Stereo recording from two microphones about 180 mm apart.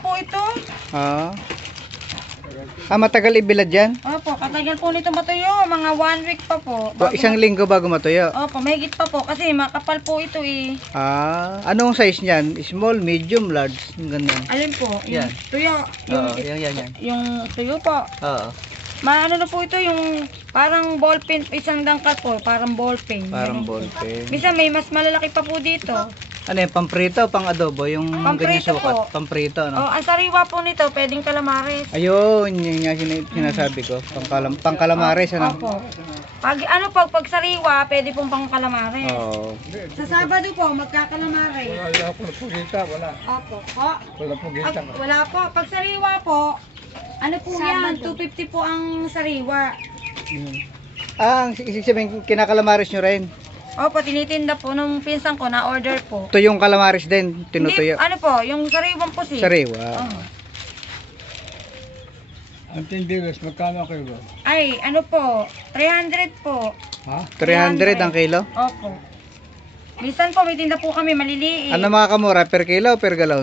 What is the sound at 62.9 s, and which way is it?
Speech, 40° left (ahead or behind).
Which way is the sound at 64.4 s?
60° right (ahead or behind).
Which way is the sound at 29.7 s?
35° right (ahead or behind).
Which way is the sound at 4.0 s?
30° right (ahead or behind).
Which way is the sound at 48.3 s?
65° right (ahead or behind).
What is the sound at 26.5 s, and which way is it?
Speech, centre (ahead or behind).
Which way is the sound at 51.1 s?
5° right (ahead or behind).